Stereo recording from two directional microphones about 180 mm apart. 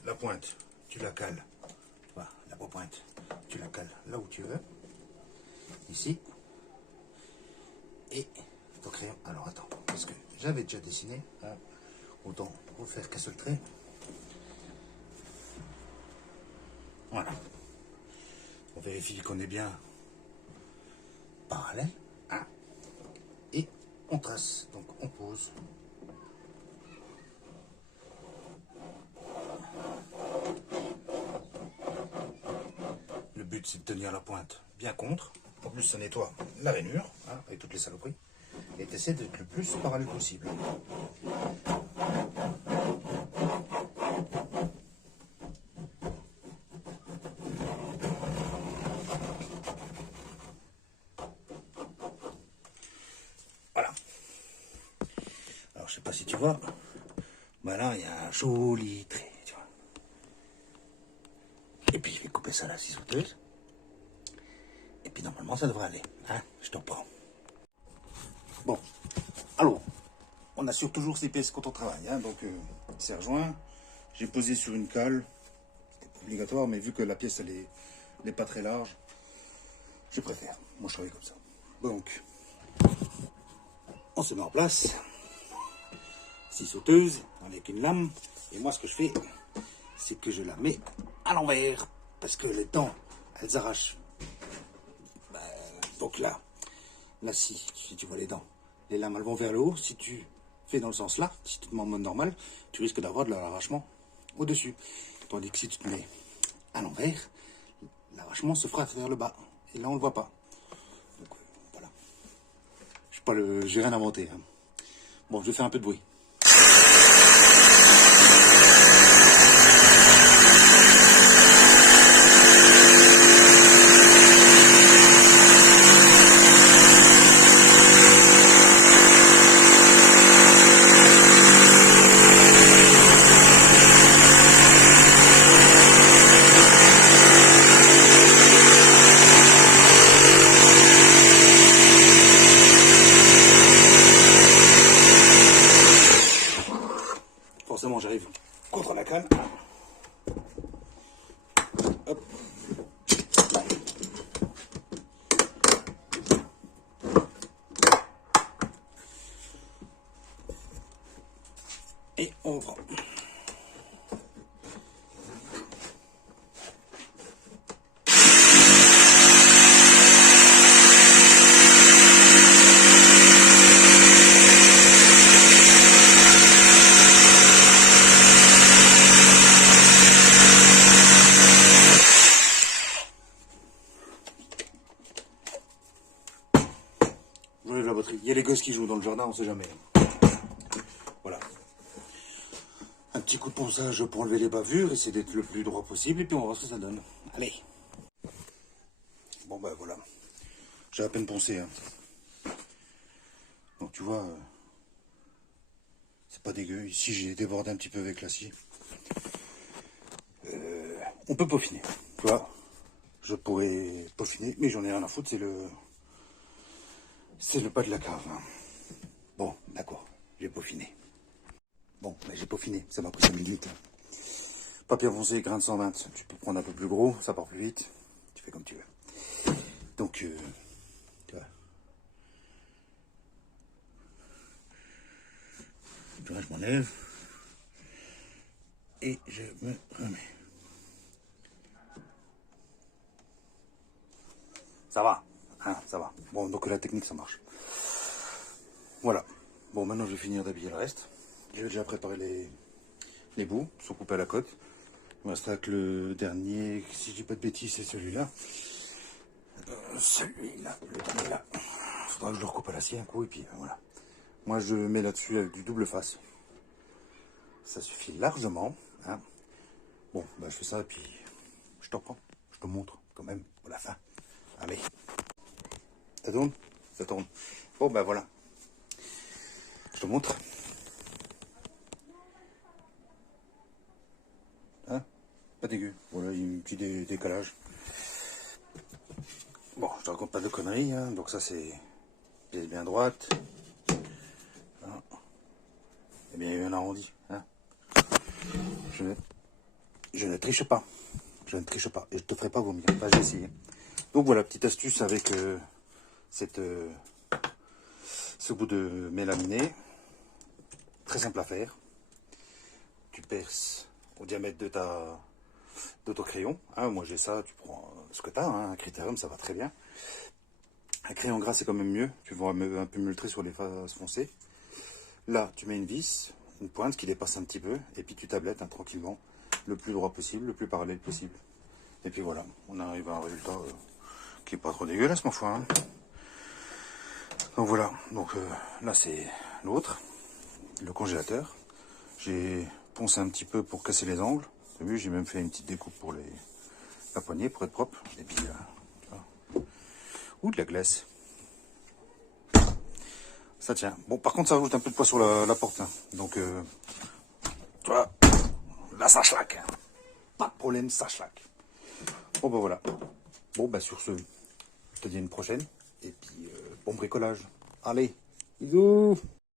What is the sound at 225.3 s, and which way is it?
Speech, 25° right (ahead or behind).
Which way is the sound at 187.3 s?
30° right (ahead or behind).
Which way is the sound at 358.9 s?
Centre (ahead or behind).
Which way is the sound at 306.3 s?
Centre (ahead or behind).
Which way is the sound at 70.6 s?
20° right (ahead or behind).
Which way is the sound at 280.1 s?
45° right (ahead or behind).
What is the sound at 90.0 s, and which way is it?
Speech, 25° right (ahead or behind).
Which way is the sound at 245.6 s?
15° right (ahead or behind).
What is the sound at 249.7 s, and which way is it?
Speech, 20° right (ahead or behind).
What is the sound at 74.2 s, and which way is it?
Speech, 50° right (ahead or behind).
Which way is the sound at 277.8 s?
10° right (ahead or behind).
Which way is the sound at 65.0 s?
30° right (ahead or behind).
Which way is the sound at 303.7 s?
15° right (ahead or behind).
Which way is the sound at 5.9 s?
30° right (ahead or behind).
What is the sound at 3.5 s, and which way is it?
Speech, 30° right (ahead or behind).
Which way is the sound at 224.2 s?
35° right (ahead or behind).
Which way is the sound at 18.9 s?
40° right (ahead or behind).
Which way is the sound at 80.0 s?
20° right (ahead or behind).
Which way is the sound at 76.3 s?
20° right (ahead or behind).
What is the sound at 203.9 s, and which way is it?
Speech, 35° right (ahead or behind).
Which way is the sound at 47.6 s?
10° right (ahead or behind).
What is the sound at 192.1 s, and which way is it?
Speech, 35° right (ahead or behind).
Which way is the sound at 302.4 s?
40° right (ahead or behind).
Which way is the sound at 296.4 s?
25° right (ahead or behind).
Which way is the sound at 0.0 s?
45° right (ahead or behind).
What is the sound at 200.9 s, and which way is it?
Speech, 45° right (ahead or behind).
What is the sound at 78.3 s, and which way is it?
Speech, 45° right (ahead or behind).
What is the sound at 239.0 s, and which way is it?
Speech, 55° right (ahead or behind).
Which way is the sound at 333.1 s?
10° left (ahead or behind).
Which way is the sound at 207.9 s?
55° right (ahead or behind).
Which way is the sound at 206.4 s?
50° right (ahead or behind).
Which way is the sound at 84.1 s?
40° right (ahead or behind).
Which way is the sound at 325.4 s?
15° right (ahead or behind).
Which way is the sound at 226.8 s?
10° right (ahead or behind).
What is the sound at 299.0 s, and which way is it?
Speech, 10° right (ahead or behind).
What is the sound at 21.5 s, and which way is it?
Speech, 25° right (ahead or behind).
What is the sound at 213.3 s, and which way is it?
Speech, 35° right (ahead or behind).